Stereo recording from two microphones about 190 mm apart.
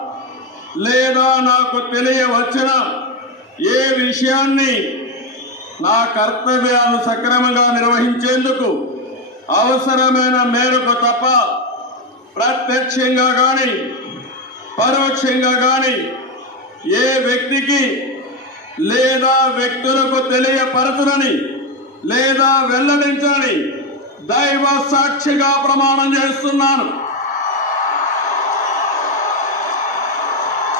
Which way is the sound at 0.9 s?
40° left (ahead or behind).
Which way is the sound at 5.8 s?
40° left (ahead or behind).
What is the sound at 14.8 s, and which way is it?
A man's voice, 40° left (ahead or behind).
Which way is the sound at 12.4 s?
40° left (ahead or behind).